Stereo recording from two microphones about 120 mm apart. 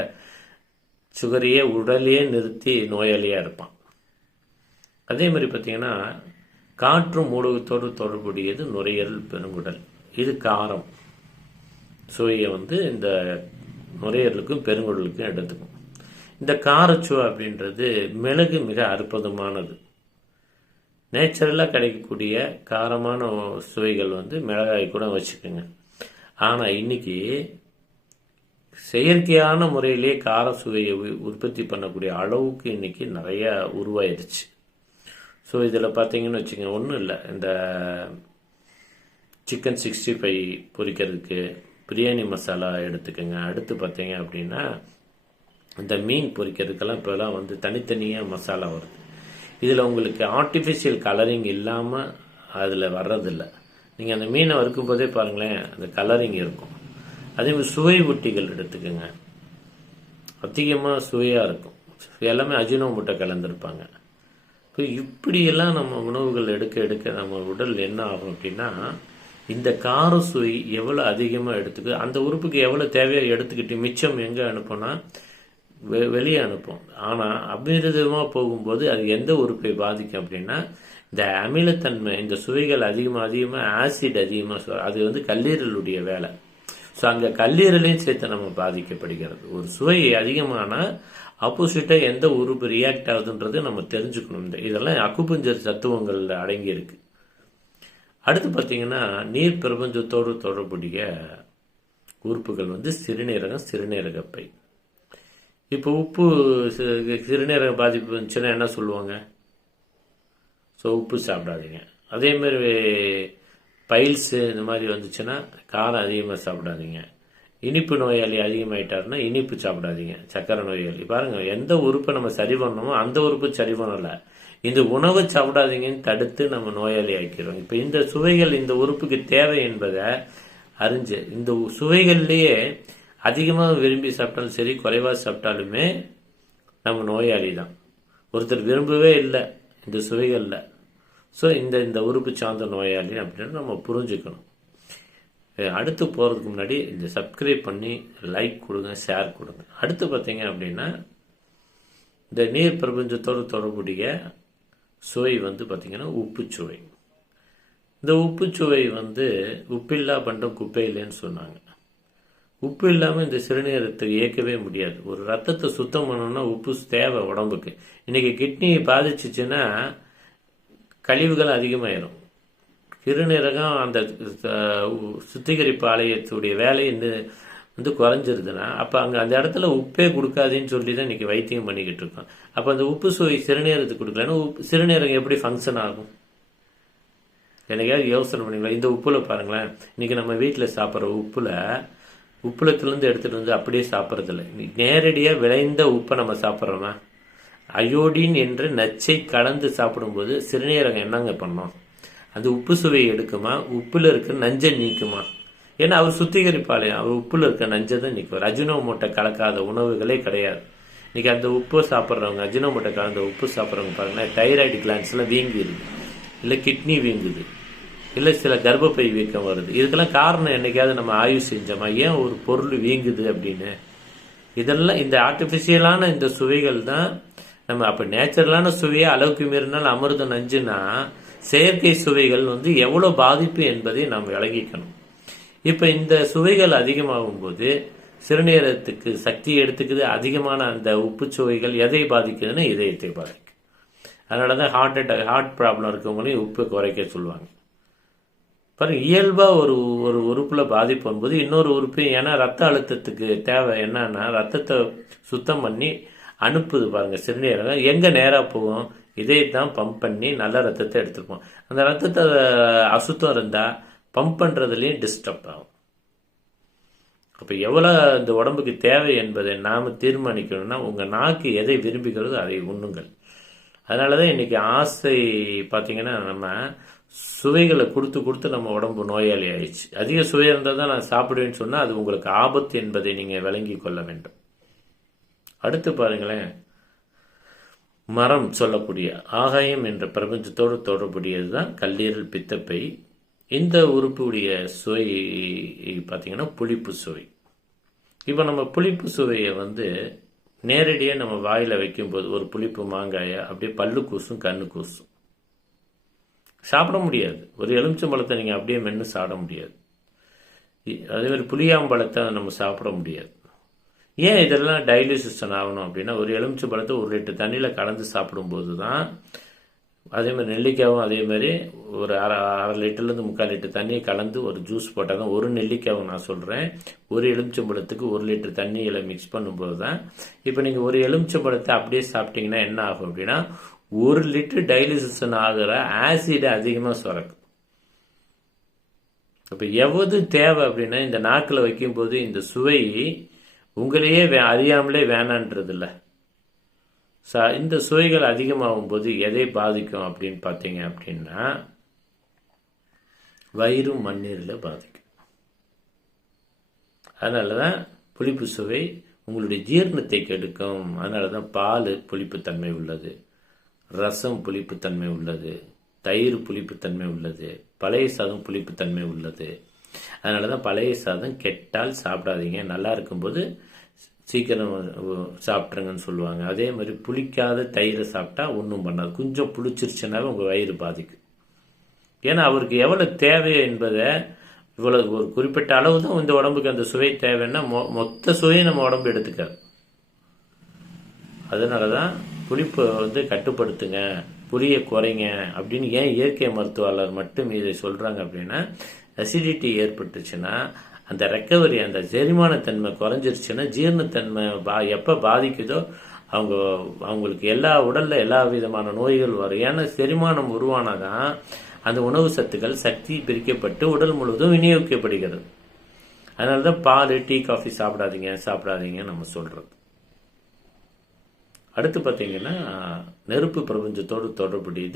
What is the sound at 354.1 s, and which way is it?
Speech, 20° right (ahead or behind).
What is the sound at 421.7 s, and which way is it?
Speech, 20° right (ahead or behind).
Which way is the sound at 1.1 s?
20° right (ahead or behind).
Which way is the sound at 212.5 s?
20° right (ahead or behind).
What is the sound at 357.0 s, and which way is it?
Speech, 20° right (ahead or behind).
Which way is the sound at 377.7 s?
20° right (ahead or behind).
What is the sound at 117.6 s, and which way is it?
Speech, 20° right (ahead or behind).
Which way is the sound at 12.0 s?
20° right (ahead or behind).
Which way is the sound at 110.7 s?
20° right (ahead or behind).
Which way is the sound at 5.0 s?
20° right (ahead or behind).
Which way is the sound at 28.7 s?
15° right (ahead or behind).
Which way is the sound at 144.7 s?
20° right (ahead or behind).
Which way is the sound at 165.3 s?
20° right (ahead or behind).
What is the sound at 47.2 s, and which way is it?
Speech, 20° right (ahead or behind).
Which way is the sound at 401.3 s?
20° right (ahead or behind).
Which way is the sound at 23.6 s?
20° right (ahead or behind).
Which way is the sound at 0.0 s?
20° right (ahead or behind).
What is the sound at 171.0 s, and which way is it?
Speech, 20° right (ahead or behind).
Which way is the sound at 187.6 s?
20° right (ahead or behind).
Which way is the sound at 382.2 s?
20° right (ahead or behind).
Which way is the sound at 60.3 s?
15° right (ahead or behind).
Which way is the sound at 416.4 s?
20° right (ahead or behind).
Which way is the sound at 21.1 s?
20° right (ahead or behind).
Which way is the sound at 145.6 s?
20° right (ahead or behind).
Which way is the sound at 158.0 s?
20° right (ahead or behind).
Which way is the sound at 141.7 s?
20° right (ahead or behind).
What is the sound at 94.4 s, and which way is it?
Mantra, 20° right (ahead or behind).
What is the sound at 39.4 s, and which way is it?
Speech, 20° right (ahead or behind).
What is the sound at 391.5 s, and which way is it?
Speech, 20° right (ahead or behind).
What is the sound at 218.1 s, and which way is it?
Speech, 20° right (ahead or behind).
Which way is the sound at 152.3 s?
20° right (ahead or behind).